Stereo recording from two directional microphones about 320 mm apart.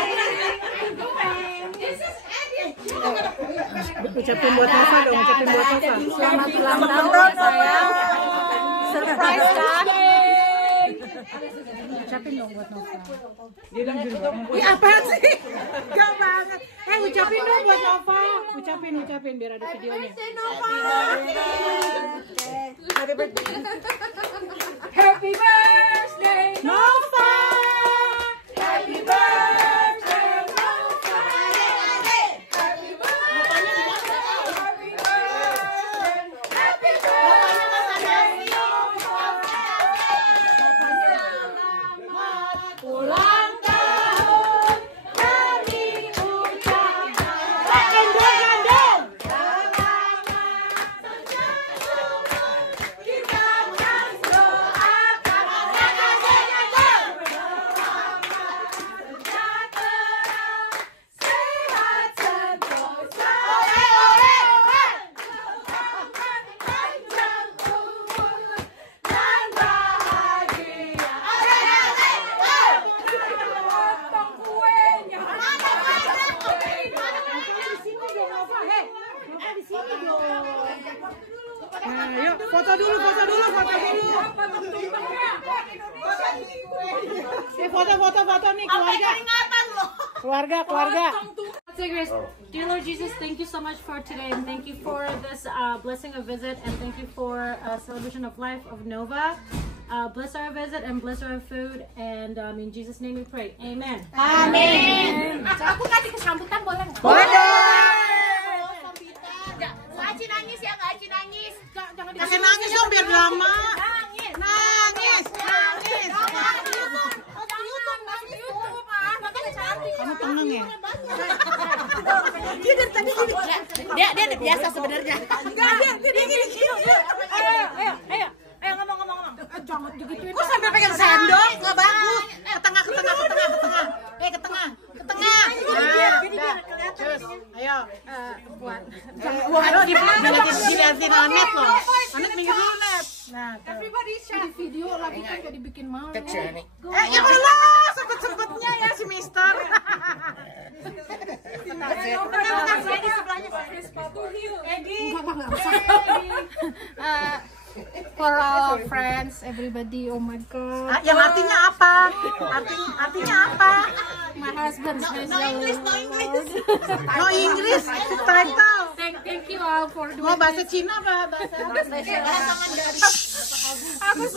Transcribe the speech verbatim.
Ucapin buat Nova dong, ucapin buat Nova. Selamat ulang tahun sayang. Surprise kan? Ucapin dong buat Nova. Ini apa sih? Gak banget. Eh ucapin dong buat Nova. Ucapin, ucapin biar ada videonya. Happy birthday. Happy birthday Nova. Happy birthday Nova. Happy birthday. Happy birthday. Happy birthday Nova. Ulang tahun kami ucapkan. Gandeng, kita Nah, yuk foto dulu, foto dulu, foto dulu. Eh, foto, foto, foto nih keluarga. Keluarga, keluarga. Say grace. Dear Lord Jesus, thank you so much for today, and thank you for this uh, blessing of visit, and thank you for a celebration of life of Nova. Uh, bless our visit and bless our food, and um, in Jesus' name we pray. Amen. Amen. Aku kasih kesambutan boleh nggak? Boleh dong. Aci nangis ya, Kak Aci nangis. Jangan kasih nangis dong biar lama. Nangis. Nangis. Nangis. Kamu tenang ya? Dia dari tadi gini. Dia dia udah biasa sebenarnya. Enggak, dia dia gini gini. Ayo, ayo, ayo. Ayo ngomong ngomong ngomong. Jangan digituin. Kok sambil pegang sendok? Enggak bagus. Ke tengah, ke tengah, ke tengah, ke tengah. Eh, ke tengah. Ke tengah. Nah, terus, ayo. Buat. Buat dilihatin Anet loh. Anet minggir dulu, Net. Nah, everybody share video lagi kan gak dibikin malu. Eh, ya Allah, sempet-sempetnya ya si Mister. Saya di sebelahnya pakai sepatu heel. Edi. For all friends, everybody, oh my god. Yang artinya apa? Artinya artinya apa? My husband says no, no English, no English. No English, subtitle. Thank, thank you all for doing. Mau bahasa Cina apa bahasa? Bahasa Mandarin. Aku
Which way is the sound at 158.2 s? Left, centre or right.
Centre.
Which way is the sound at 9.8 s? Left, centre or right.
Centre.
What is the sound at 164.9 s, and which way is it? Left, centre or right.
A woman's voice, left.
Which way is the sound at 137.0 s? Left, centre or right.
Centre.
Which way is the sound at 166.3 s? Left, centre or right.
Centre.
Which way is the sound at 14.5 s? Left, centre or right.
Right.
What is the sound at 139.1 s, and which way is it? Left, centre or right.
Chatter, left.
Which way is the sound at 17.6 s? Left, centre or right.
Centre.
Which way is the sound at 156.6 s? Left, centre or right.
Centre.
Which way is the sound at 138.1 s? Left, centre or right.
Centre.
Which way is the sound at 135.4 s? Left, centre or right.
Left.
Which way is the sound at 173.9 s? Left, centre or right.
Centre.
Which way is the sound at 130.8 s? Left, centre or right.
Centre.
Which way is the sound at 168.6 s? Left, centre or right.
Centre.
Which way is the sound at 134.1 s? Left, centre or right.
Centre.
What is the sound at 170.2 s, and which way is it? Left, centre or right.
A woman's voice, centre.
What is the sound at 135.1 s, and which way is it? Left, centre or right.
Children playing, centre.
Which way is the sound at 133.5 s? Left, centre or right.
Centre.